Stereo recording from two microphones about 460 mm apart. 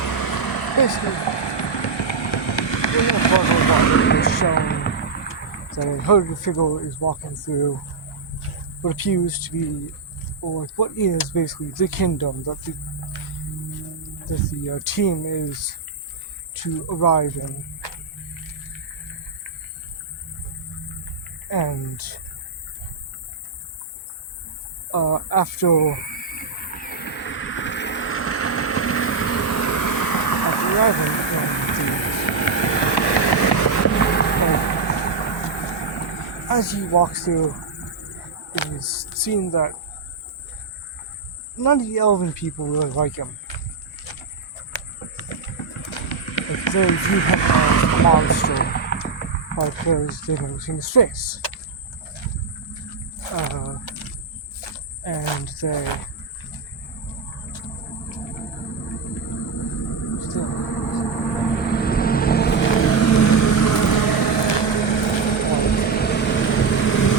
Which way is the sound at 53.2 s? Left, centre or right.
Left.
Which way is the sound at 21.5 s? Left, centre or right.
Left.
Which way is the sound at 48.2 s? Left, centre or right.
Left.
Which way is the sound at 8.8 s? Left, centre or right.
Left.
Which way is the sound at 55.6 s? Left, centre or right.
Left.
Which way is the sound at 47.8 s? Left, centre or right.
Left.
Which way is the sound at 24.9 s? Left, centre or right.
Left.